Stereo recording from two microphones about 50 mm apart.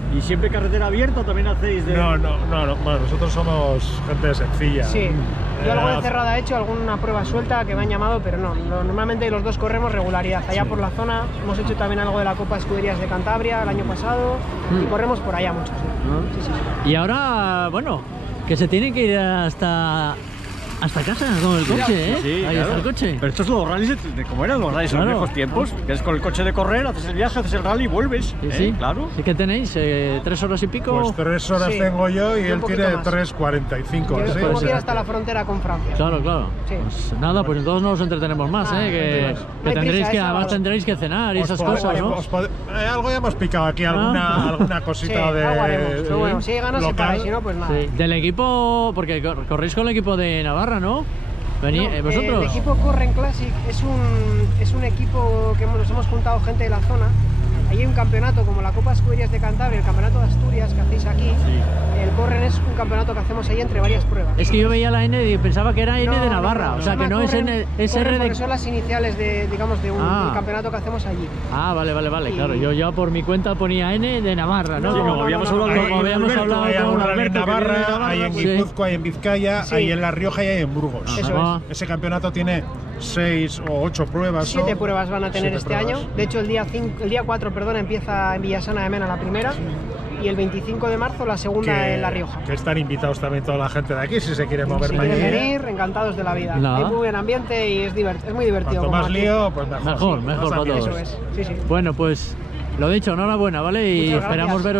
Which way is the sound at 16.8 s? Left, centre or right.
Left.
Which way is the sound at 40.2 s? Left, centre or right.
Left.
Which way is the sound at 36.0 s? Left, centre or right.
Left.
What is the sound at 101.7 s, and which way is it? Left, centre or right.
Speech, left.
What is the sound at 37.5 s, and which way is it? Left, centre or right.
A man's voice, left.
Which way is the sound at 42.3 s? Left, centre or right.
Centre.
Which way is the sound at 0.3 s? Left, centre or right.
Left.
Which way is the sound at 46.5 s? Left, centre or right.
Left.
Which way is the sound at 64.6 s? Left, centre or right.
Right.